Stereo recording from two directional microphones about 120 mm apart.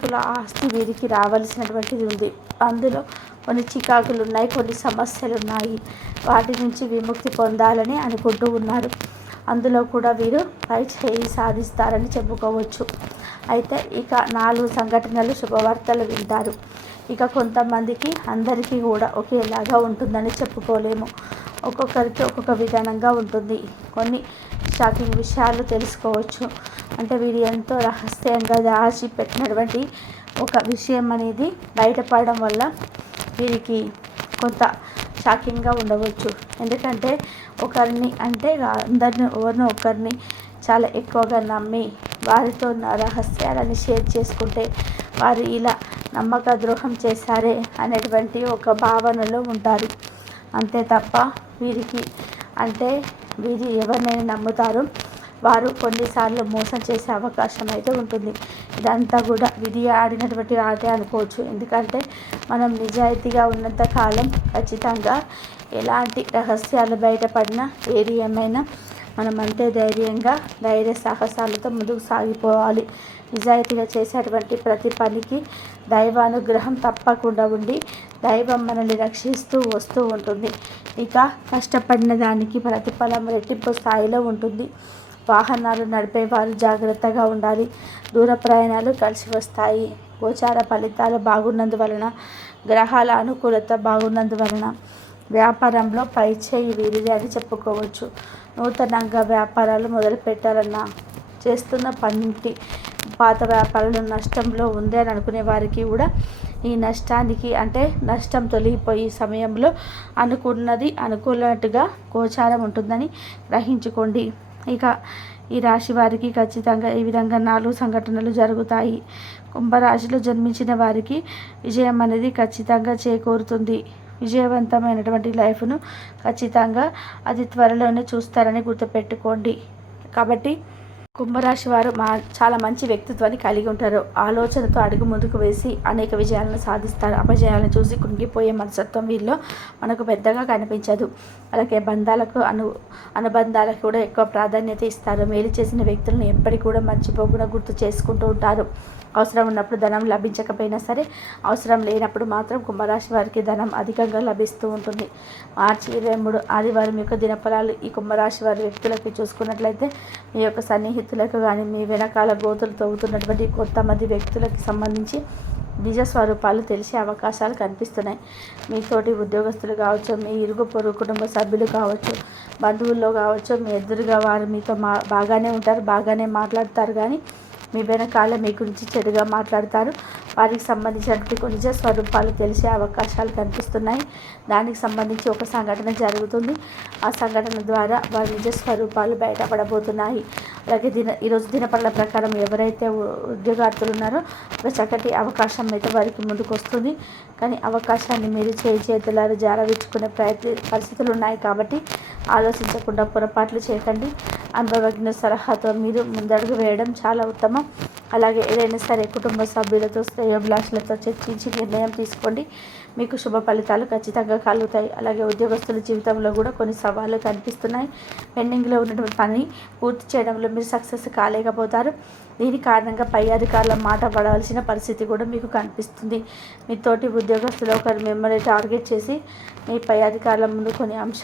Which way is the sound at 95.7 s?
25° left (ahead or behind).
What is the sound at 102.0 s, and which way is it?
A woman's voice, 25° left (ahead or behind).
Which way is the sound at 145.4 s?
45° right (ahead or behind).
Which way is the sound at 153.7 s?
15° left (ahead or behind).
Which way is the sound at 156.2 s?
15° left (ahead or behind).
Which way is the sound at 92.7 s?
Centre (ahead or behind).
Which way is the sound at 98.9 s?
25° left (ahead or behind).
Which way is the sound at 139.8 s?
10° left (ahead or behind).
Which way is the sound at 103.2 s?
5° left (ahead or behind).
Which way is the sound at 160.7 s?
25° left (ahead or behind).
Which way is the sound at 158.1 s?
25° left (ahead or behind).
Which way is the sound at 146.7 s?
15° left (ahead or behind).